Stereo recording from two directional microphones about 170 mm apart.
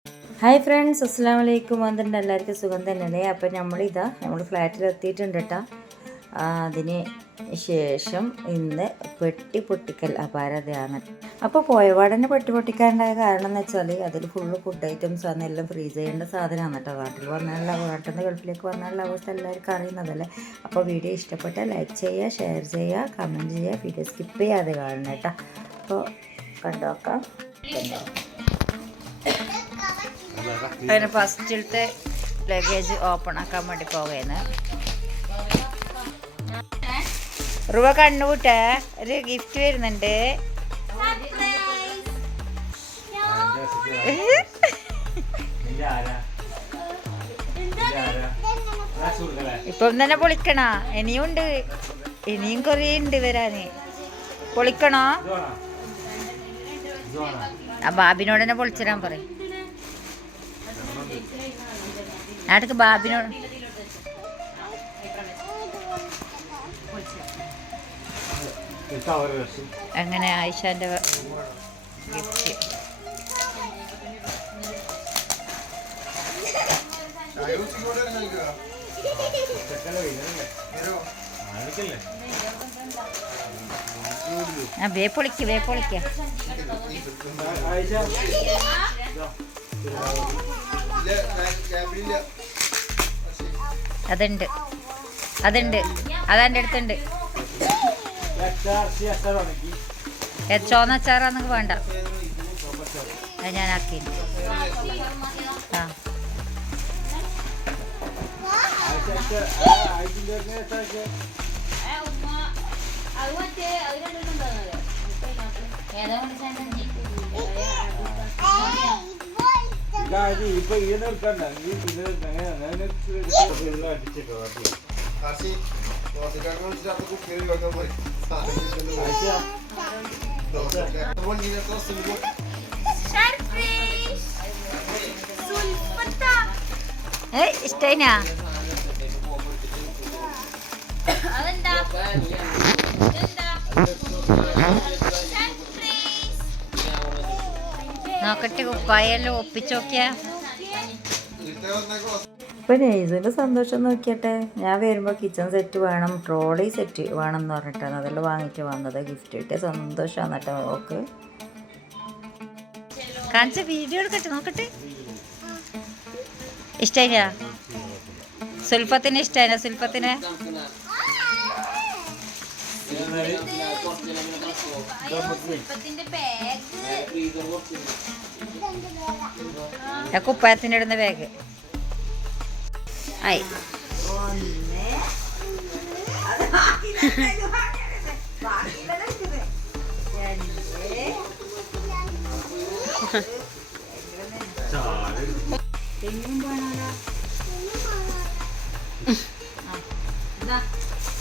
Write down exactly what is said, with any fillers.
Hi friends, അസ്സലാമു അലൈക്കും. വന്നിട്ടുണ്ട് എല്ലാവർക്കും സുഖം തന്നെയല്ലേ? അപ്പോൾ നമ്മളിതാ നമ്മൾ ഫ്ലാറ്റിൽ എത്തിയിട്ടുണ്ട് കേട്ടോ. അതിന് ശേഷം ഇന്ന് പെട്ടി പൊട്ടിക്കൽ അപാരതയാണ്. അപ്പോൾ പോയപാടന്നെ പെട്ടി പൊട്ടിക്കാനുണ്ടായ കാരണം എന്ന് വെച്ചാൽ അതിൽ ഫുള്ള് ഫുഡ് ഐറ്റംസ് ആണ്, എല്ലാം ഫ്രീസ് ചെയ്യേണ്ട സാധനമാണ് കേട്ടോ. നാട്ടിൽ വന്നാലുള്ള നാട്ടിൽ നിന്ന് ഗൾഫിലേക്ക് വന്നാലുള്ള അവസ്ഥ എല്ലാവർക്കും അറിയുന്നതല്ലേ. അപ്പോൾ വീഡിയോ ഇഷ്ടപ്പെട്ടാൽ ലൈക്ക് ചെയ്യുക, ഷെയർ ചെയ്യുക, കമൻറ്റ് ചെയ്യുക, വീഡിയോ സ്കിപ്പ് ചെയ്യാതെ കാണണം കേട്ടോ. അപ്പോൾ കണ്ടോക്കാം. അതിന് ഫസ്റ്റിലത്തെ ലഗേജ് ഓപ്പൺ ആക്കാൻ വേണ്ടി പോകുന്നത്. റുവ കണ്ണുവിട്ടേ ഒരു ഗിഫ്റ്റ് വരുന്നുണ്ട്. ഇപ്പം തന്നെ പൊളിക്കണ? ഇനിയും ഉണ്ട്, ഇനിയും കുറേ ഉണ്ട് വരാന്. പൊളിക്കണോ? ആ ബാബിനോട് തന്നെ പൊളിച്ചിടാൻ പറയും. നാട്ടിക്ക് ബാബിനോട് അങ്ങനെ ആയിഷാന്റെ ഗിഫ്റ്റ്. ആ വേ പൊളിക്ക് വേ പൊളിക്ക. അതുണ്ട് അതുണ്ട് അതെൻ്റെ അടുത്തുണ്ട്. ചോന്ന അച്ചാറാന്ന് വേണ്ട, അത് ഞാൻ ആക്കി. ആ ഇപ്പൊ ഇതിനെ എടുക്കണ്ട, ഇഷ്ടൈനാ നോക്കട്ടെ. കുപ്പായെല്ലാം ഒപ്പിച്ച് നോക്കിയാ. ഇപ്പൊ നെയ്സിന്റെ സന്തോഷം നോക്കിയട്ടെ. ഞാൻ വരുമ്പോ കിച്ചൺ സെറ്റ് വേണം, ട്രോളി സെറ്റ് വേണം എന്ന് പറഞ്ഞിട്ടാണ് അതെല്ലാം വാങ്ങിട്ട് വന്നത്. ഗിഫ്റ്റ് കിട്ടിയ സന്തോഷമാണ് കേട്ടോ. ഓക്ക് കാണിച്ച വീഡിയോ എടുക്കട്ടെ, നോക്കട്ടെ. ഇഷ്ടായില്ല? സുൽഫത്തിന് ഇഷ്ടായില്ല? സുൽഫത്തിന് കുപ്പായത്തിന്റെ ഇടുന്ന ബാഗ് ആയി.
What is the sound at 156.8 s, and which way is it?
Speech, centre (ahead or behind).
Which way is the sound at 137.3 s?
Centre (ahead or behind).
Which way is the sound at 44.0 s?
5° right (ahead or behind).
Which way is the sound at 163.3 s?
5° right (ahead or behind).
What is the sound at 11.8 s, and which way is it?
Speech, 15° left (ahead or behind).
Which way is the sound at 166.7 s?
10° right (ahead or behind).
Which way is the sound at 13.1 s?
20° left (ahead or behind).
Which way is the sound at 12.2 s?
Centre (ahead or behind).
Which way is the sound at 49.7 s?
5° right (ahead or behind).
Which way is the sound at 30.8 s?
25° right (ahead or behind).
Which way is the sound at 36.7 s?
Centre (ahead or behind).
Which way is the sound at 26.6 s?
10° right (ahead or behind).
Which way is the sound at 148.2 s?
10° right (ahead or behind).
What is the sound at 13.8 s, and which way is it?
A woman's voice, centre (ahead or behind).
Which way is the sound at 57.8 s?
5° right (ahead or behind).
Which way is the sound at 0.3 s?
Centre (ahead or behind).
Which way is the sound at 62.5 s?
15° right (ahead or behind).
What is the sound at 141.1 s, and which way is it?
Speech, centre (ahead or behind).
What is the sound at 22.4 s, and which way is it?
Speech, 5° right (ahead or behind).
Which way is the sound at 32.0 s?
Centre (ahead or behind).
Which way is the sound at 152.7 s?
Centre (ahead or behind).